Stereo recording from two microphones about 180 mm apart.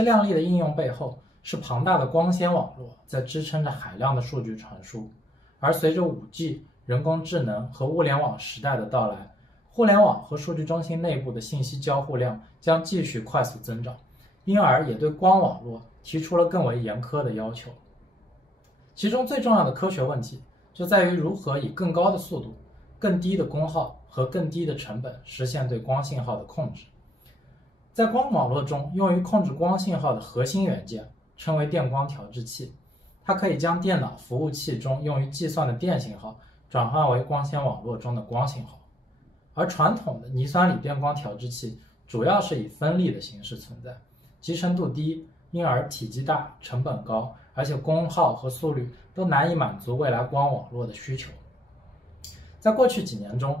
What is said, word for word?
亮丽的应用背后是庞大的光纤网络在支撑着海量的数据传输。而随着 五 G、人工智能和物联网时代的到来，互联网和数据中心内部的信息交互量将继续快速增长，因而也对光网络提出了更为严苛的要求。其中最重要的科学问题就在于如何以更高的速度、更低的功耗和更低的成本实现对光信号的控制。在光网络中，用于控制光信号的核心元件称为电光调制器，它可以将电脑服务器中用于计算的电信号转换为光纤网络中的光信号。而传统的铌酸锂电光调制器主要是以分立的形式存在，集成度低，因而体积大、成本高，而且功耗和速率都难以满足未来光网络的需求。在过去几年中，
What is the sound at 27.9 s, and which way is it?
Speech, 25° left (ahead or behind).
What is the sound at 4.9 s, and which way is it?
A man's voice, 5° left (ahead or behind).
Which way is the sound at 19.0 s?
25° left (ahead or behind).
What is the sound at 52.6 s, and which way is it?
Speech, 20° left (ahead or behind).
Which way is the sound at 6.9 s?
25° left (ahead or behind).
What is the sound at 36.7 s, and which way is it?
Speech, 25° left (ahead or behind).